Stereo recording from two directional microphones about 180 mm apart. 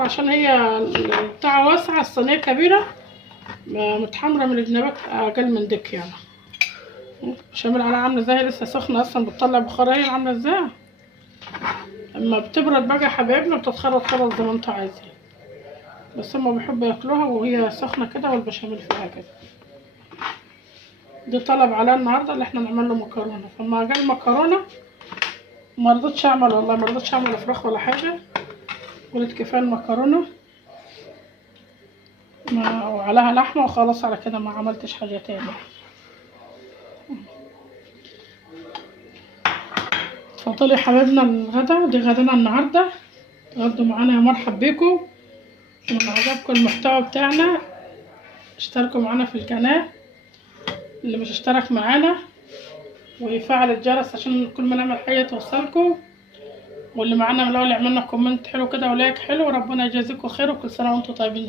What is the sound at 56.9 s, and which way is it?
A man's voice, 25° right (ahead or behind).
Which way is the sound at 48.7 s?
40° right (ahead or behind).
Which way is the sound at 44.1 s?
40° right (ahead or behind).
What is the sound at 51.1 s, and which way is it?
Speech, 40° right (ahead or behind).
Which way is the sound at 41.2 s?
40° right (ahead or behind).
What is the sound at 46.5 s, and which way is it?
Speech, 35° right (ahead or behind).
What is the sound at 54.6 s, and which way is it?
Speech, 40° right (ahead or behind).